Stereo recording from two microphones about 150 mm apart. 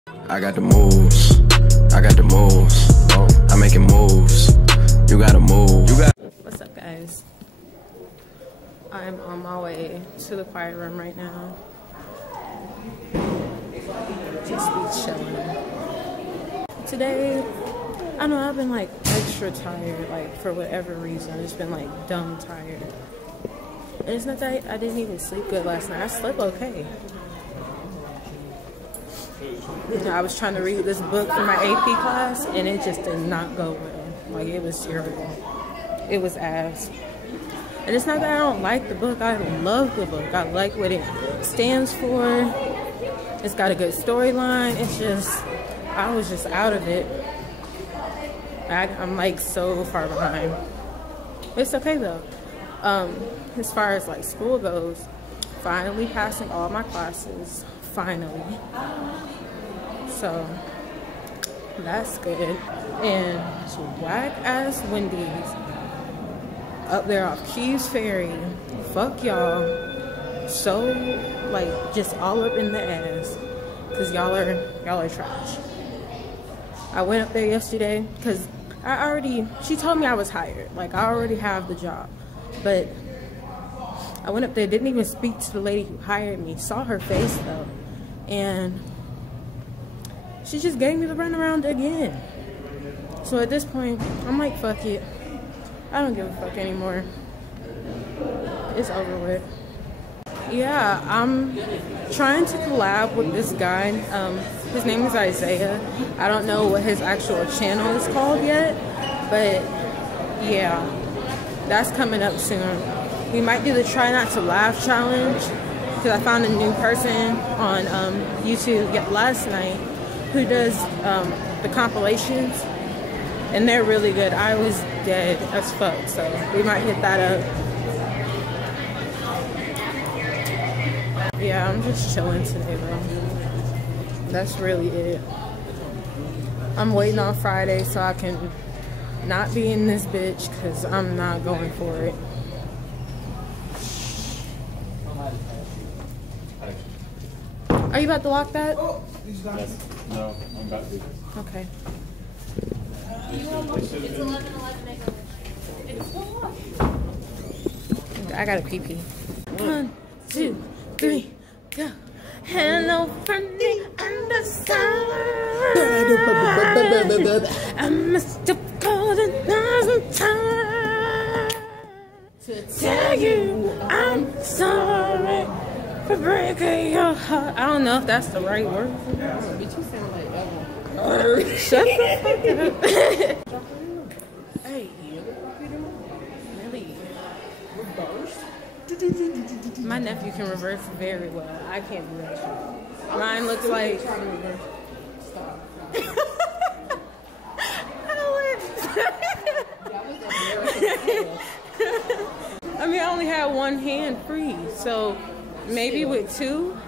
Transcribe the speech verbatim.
I got the moves, I got the moves, I'm making moves, you gotta move. You got. What's up, guys? I'm on my way to the quiet room right now. Just be chilling. Today, I know I've been like extra tired, like for whatever reason. I've just been like dumb tired. And it's not that I didn't even sleep good last night. I slept okay. You know, I was trying to read this book for my A P class, and it just did not go well. Like, it was terrible. It was ass. And it's not that I don't like the book. I love the book. I like what it stands for. It's got a good storyline. It's just, I was just out of it. I, I'm like so far behind. It's okay though. Um, as far as like school goes, finally passing all my classes. Finally. So that's good. And it's whack ass Wendy's up there off Keys Ferry. Fuck y'all. So like just all up in the ass. Cause y'all are y'all are trash. I went up there yesterday because I already she told me I was hired. Like I already have the job. But I went up there, didn't even speak to the lady who hired me. Saw her face though. And she just gave me the runaround again. So at this point, I'm like, fuck it. I don't give a fuck anymore. It's over with. Yeah, I'm trying to collab with this guy. Um, his name is Isaiah. I don't know what his actual channel is called yet. But yeah, that's coming up soon. We might do the Try Not to Laugh challenge. Because I found a new person on um, YouTube last night who does um, the compilations, and they're really good. I was dead as fuck, so we might hit that up. Yeah, I'm just chilling today, bro. That's really it. I'm waiting on Friday so I can not be in this bitch because I'm not going for it. Are you about to lock that? Oh, yes. No, I'm about to. Okay. It's eleven eleven. I got a pee pee. One, two, three, go. Hello from the underside. I must have called a thousand times to tell you I'm sorry. Breaking your heart. I don't know if that's the right word. Bitch, you sound like Ella. Shut the fuck up. Hey, really? Reverse? My nephew can reverse very well. I can't do that shit. Mine looks like. I mean, I only had one hand free, so. Maybe with two.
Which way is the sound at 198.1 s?
10° left (ahead or behind).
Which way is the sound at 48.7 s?
15° left (ahead or behind).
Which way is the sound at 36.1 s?
10° left (ahead or behind).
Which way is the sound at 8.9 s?
5° left (ahead or behind).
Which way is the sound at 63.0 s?
25° left (ahead or behind).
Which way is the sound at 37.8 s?
15° left (ahead or behind).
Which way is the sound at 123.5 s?
15° left (ahead or behind).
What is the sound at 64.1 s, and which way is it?
A woman's voice, 10° left (ahead or behind).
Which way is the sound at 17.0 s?
15° left (ahead or behind).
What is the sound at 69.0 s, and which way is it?
A woman's voice, 15° left (ahead or behind).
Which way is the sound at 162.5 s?
5° right (ahead or behind).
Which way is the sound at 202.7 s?
5° left (ahead or behind).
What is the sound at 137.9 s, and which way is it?
Speech, 15° left (ahead or behind).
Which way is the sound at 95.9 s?
15° left (ahead or behind).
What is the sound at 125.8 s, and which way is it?
Speech, 5° left (ahead or behind).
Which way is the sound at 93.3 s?
15° left (ahead or behind).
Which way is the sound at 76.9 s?
15° left (ahead or behind).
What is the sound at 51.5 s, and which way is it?
A woman's voice, 10° left (ahead or behind).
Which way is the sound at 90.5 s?
15° left (ahead or behind).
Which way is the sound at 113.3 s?
10° left (ahead or behind).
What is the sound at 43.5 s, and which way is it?
A woman's voice, 15° left (ahead or behind).